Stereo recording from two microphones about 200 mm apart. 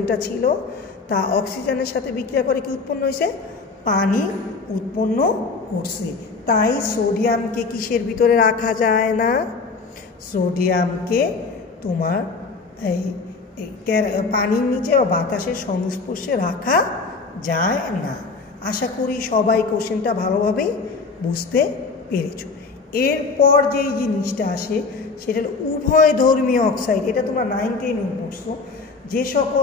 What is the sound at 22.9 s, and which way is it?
A woman's voice, 45° left (ahead or behind).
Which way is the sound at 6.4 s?
50° left (ahead or behind).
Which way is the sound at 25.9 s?
40° left (ahead or behind).